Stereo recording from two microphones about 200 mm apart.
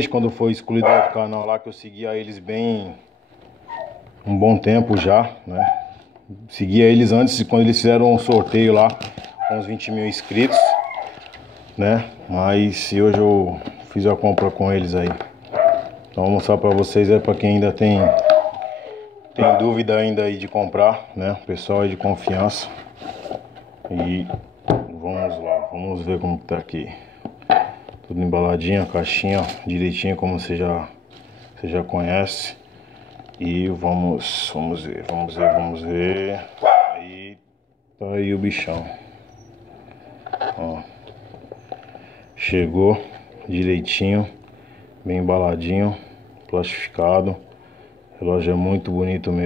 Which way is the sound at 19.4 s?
60° right (ahead or behind).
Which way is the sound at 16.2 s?
60° right (ahead or behind).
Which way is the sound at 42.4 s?
50° right (ahead or behind).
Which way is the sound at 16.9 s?
55° right (ahead or behind).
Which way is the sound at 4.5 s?
60° right (ahead or behind).